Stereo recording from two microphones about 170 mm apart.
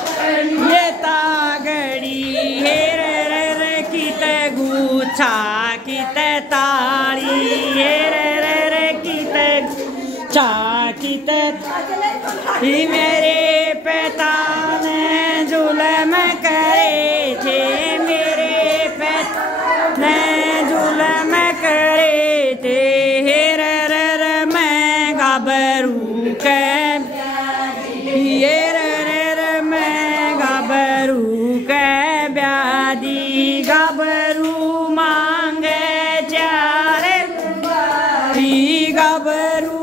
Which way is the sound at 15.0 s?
15° right (ahead or behind).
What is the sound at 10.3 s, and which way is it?
Music, 30° right (ahead or behind).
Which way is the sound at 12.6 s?
Centre (ahead or behind).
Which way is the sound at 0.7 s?
20° right (ahead or behind).